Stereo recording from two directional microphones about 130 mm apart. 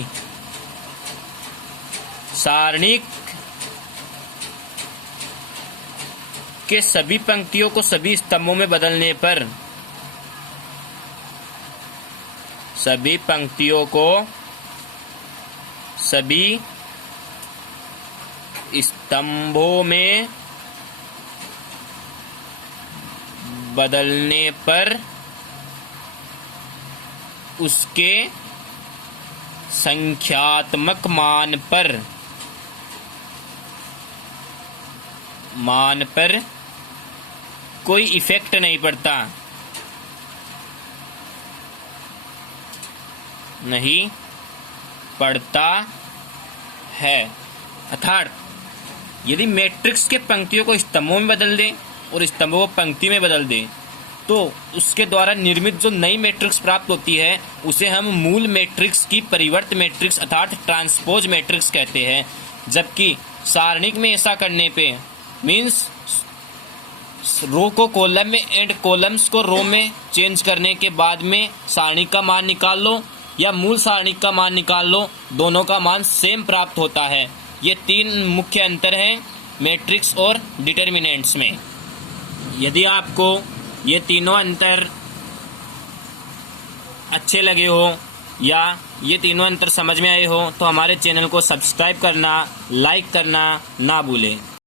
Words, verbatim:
सारणी के सभी पंक्तियों को सभी स्तंभों में बदलने पर सभी पंक्तियों को सभी स्तंभों में बदलने पर उसके संख्यात्मक मान पर मान पर कोई इफेक्ट नहीं पड़ता नहीं पड़ता है। अर्थात यदि मैट्रिक्स के पंक्तियों को स्तंभों में बदल दें और स्तंभों को पंक्ति में बदल दें तो उसके द्वारा निर्मित जो नई मैट्रिक्स प्राप्त होती है उसे हम मूल मैट्रिक्स की परिवर्त मैट्रिक्स अर्थात ट्रांसपोज मैट्रिक्स कहते हैं। जबकि सारणिक में ऐसा करने पे मीन्स रो को कॉलम में एंड कॉलम्स को रो में चेंज करने के बाद में सारणिक का मान निकाल लो या मूल सारणिक का मान निकाल लो, दोनों का मान सेम प्राप्त होता है। ये तीन मुख्य अंतर हैं मैट्रिक्स और डिटर्मिनेंट्स में। यदि आपको ये तीनों अंतर अच्छे लगे हो या ये तीनों अंतर समझ में आए हो तो हमारे चैनल को सब्सक्राइब करना, लाइक करना ना भूलें।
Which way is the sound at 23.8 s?
90° left.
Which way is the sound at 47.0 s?
65° left (ahead or behind).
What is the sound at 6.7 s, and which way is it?
Speech, 90° left.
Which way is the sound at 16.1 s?
90° left.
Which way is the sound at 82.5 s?
55° left (ahead or behind).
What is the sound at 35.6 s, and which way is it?
Speech, 70° left (ahead or behind).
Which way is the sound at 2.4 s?
90° left.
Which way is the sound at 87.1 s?
55° left (ahead or behind).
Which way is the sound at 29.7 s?
80° left.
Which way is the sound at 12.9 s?
90° left.